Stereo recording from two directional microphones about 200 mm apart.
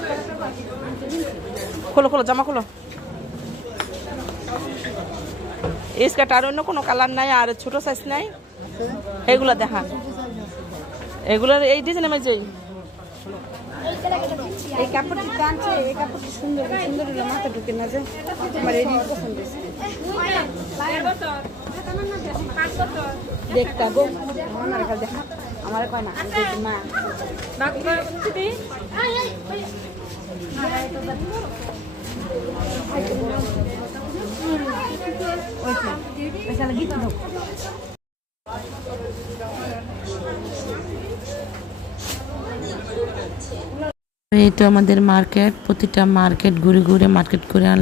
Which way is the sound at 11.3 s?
30° right (ahead or behind).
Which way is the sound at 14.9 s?
15° right (ahead or behind).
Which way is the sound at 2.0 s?
25° right (ahead or behind).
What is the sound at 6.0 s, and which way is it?
A woman's voice, 30° right (ahead or behind).